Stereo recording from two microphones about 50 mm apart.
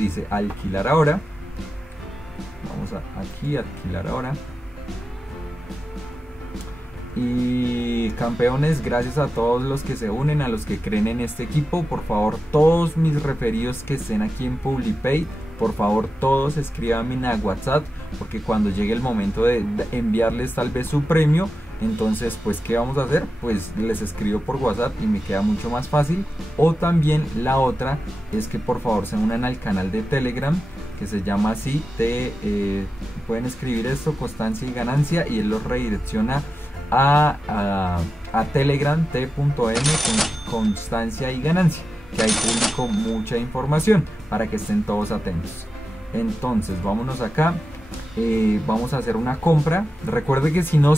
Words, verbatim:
dice alquilar ahora. Vamos a aquí, alquilar ahora. Y campeones, gracias a todos los que se unen, a los que creen en este equipo. Por favor, todos mis referidos que estén aquí en PubliPay, por favor todos escríbanme a WhatsApp, porque cuando llegue el momento de enviarles tal vez su premio, entonces pues ¿qué vamos a hacer? Pues les escribo por WhatsApp y me queda mucho más fácil. O también la otra es que por favor se unan al canal de Telegram, que se llama así, te, eh, pueden escribir esto, Constancia y Ganancia, y él los redirecciona A, a, a Telegram t punto m con Constancia y Ganancia, que ahí publico mucha información para que estén todos atentos. Entonces vámonos acá, eh, vamos a hacer una compra. Recuerde que si no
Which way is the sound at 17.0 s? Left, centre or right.
Left.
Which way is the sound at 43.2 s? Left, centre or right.
Left.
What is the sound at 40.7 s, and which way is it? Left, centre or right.
Speech, left.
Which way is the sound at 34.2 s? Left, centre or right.
Left.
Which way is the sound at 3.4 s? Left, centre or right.
Left.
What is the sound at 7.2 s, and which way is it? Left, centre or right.
Speech, left.